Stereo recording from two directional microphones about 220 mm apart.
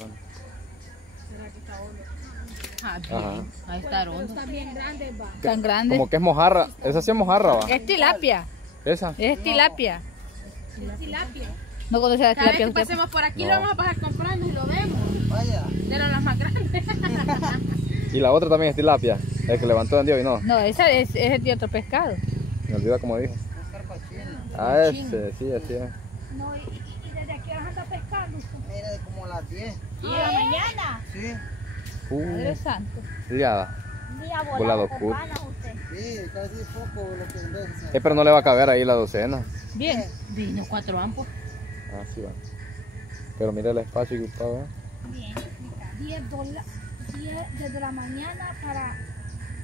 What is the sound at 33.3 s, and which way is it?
Speech, 15° right (ahead or behind).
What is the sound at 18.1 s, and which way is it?
Speech, 15° right (ahead or behind).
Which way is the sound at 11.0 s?
50° right (ahead or behind).